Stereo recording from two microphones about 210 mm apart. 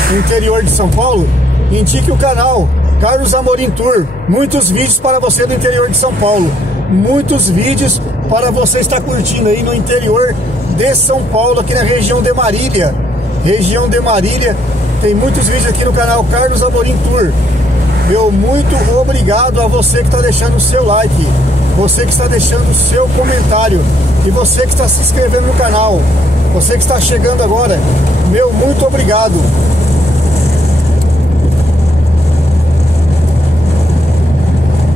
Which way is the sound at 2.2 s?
30° right (ahead or behind).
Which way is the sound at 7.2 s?
30° right (ahead or behind).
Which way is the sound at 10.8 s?
30° right (ahead or behind).